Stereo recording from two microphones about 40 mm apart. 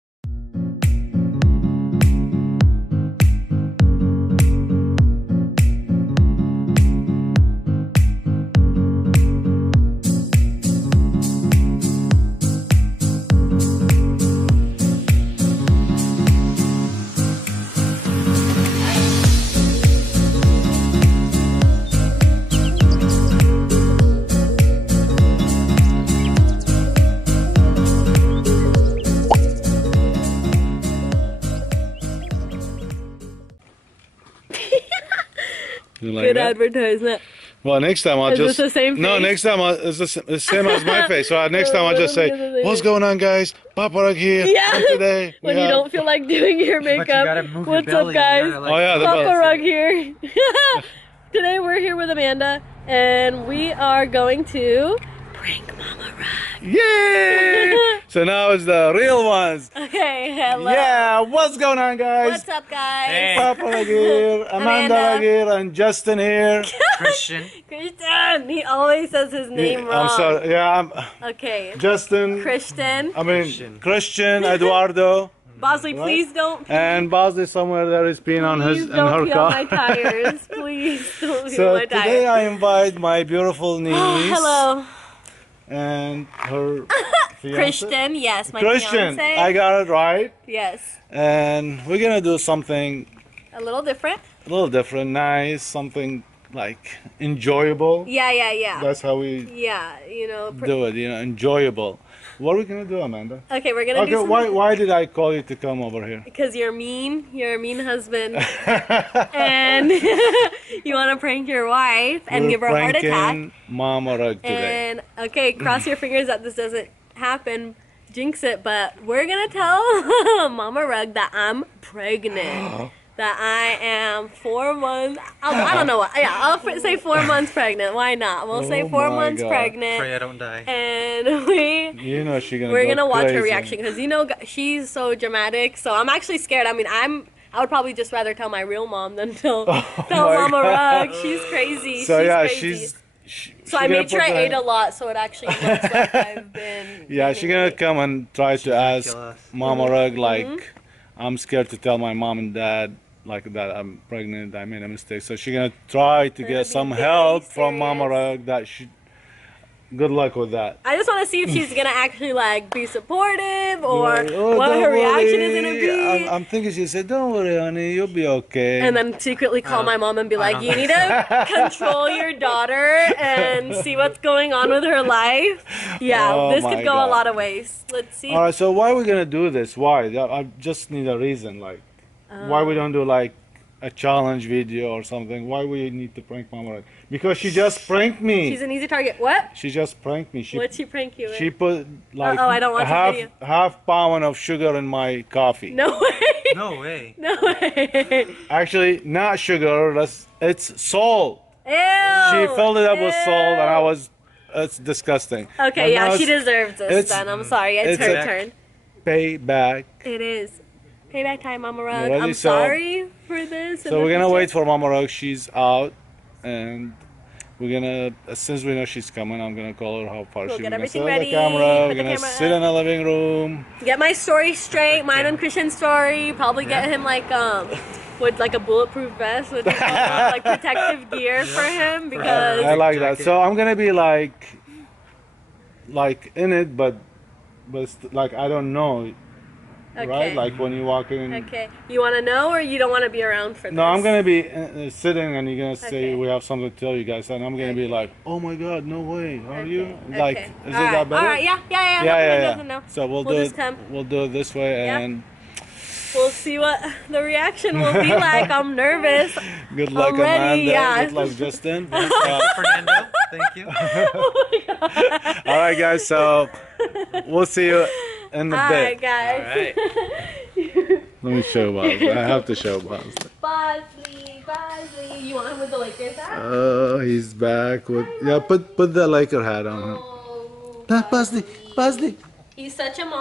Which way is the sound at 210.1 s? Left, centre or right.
Centre.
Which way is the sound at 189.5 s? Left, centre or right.
Centre.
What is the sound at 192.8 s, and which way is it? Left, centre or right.
Speech, centre.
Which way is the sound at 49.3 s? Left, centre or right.
Left.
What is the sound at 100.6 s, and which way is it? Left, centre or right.
Speech, centre.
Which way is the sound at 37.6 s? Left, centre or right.
Centre.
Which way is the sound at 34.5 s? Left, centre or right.
Left.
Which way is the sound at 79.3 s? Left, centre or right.
Right.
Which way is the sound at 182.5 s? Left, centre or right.
Centre.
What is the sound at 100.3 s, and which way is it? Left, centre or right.
A woman's voice, left.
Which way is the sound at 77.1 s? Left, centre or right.
Right.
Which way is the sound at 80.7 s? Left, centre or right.
Centre.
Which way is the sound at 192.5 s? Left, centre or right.
Centre.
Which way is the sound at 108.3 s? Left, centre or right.
Centre.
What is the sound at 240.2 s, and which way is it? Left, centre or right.
Speech, centre.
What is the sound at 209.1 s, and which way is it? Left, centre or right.
Speech, centre.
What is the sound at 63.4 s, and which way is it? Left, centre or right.
Speech, centre.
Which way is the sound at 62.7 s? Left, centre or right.
Centre.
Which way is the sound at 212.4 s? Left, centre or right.
Centre.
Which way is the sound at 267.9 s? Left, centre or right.
Centre.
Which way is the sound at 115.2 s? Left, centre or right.
Centre.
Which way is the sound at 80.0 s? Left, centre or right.
Centre.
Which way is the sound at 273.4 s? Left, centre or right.
Centre.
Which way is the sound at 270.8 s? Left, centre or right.
Right.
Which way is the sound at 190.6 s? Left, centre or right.
Centre.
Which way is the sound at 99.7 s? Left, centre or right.
Centre.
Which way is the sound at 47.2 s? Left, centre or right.
Left.